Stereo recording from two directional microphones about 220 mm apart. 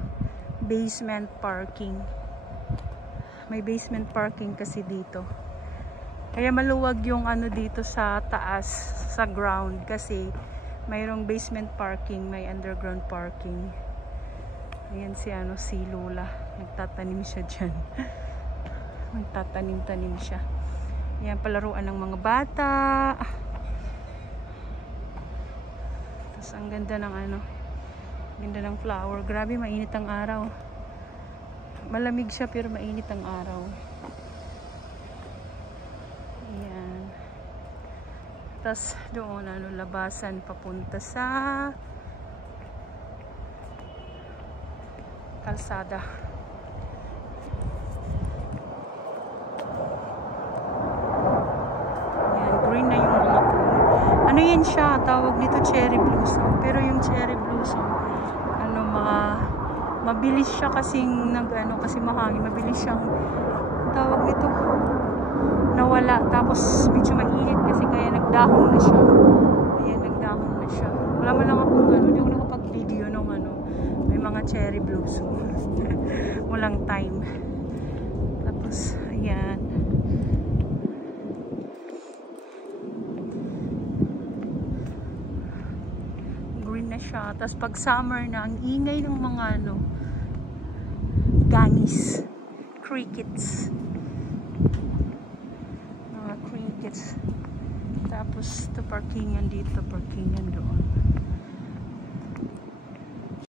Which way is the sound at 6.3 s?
5° left (ahead or behind).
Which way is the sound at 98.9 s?
5° left (ahead or behind).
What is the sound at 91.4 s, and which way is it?
Speech, 15° left (ahead or behind).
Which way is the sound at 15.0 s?
5° left (ahead or behind).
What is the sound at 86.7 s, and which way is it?
A woman's voice, 5° left (ahead or behind).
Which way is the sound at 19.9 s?
Centre (ahead or behind).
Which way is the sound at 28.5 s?
Centre (ahead or behind).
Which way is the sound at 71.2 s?
10° left (ahead or behind).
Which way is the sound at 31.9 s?
10° left (ahead or behind).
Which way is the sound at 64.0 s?
Centre (ahead or behind).